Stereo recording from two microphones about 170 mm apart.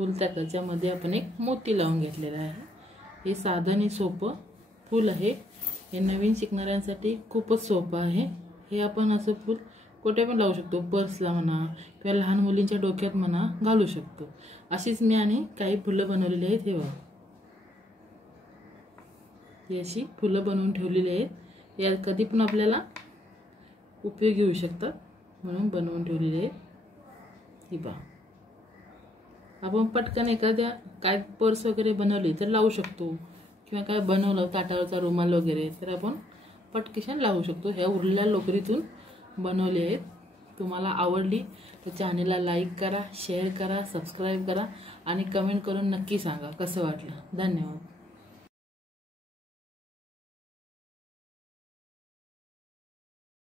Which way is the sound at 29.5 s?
35° right (ahead or behind).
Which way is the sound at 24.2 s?
40° right (ahead or behind).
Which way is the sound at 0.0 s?
40° right (ahead or behind).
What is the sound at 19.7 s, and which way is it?
Speech, 40° right (ahead or behind).